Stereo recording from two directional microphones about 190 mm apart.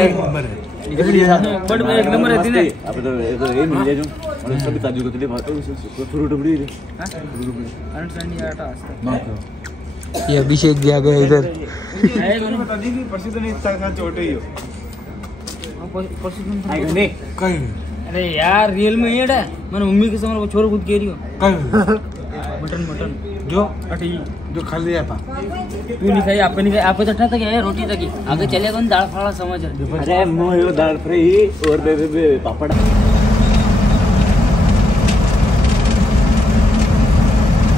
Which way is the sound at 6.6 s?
Centre (ahead or behind).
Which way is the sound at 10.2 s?
25° left (ahead or behind).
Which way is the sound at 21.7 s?
20° right (ahead or behind).